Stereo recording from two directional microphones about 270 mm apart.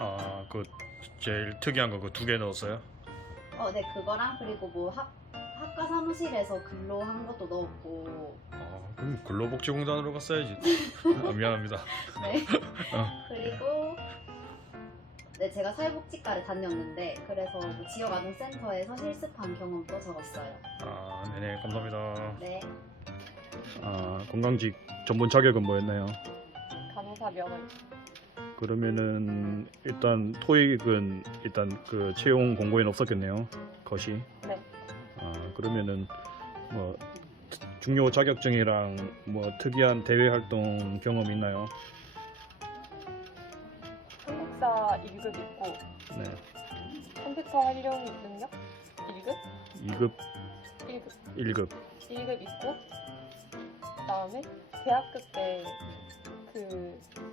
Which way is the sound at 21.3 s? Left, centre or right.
Centre.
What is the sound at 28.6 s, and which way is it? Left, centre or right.
Speech, right.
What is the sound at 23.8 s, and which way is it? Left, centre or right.
Speech, right.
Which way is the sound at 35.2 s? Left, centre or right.
Right.